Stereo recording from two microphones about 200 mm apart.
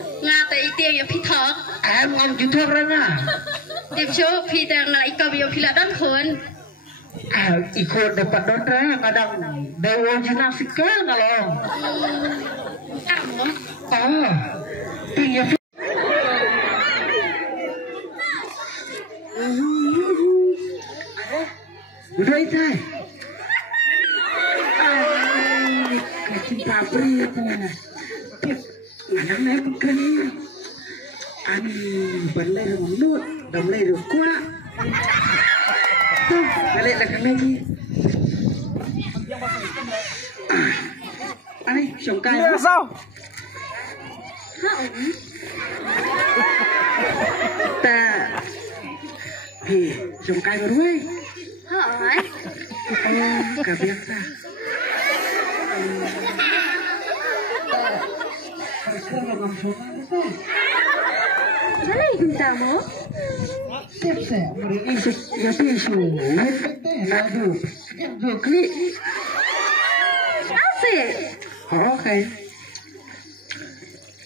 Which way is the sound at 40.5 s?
50° left (ahead or behind).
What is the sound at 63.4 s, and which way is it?
Baby cry, 50° left (ahead or behind).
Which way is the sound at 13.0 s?
45° left (ahead or behind).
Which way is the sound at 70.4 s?
50° left (ahead or behind).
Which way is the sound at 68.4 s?
45° left (ahead or behind).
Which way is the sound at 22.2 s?
60° left (ahead or behind).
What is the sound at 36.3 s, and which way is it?
Speech, 60° left (ahead or behind).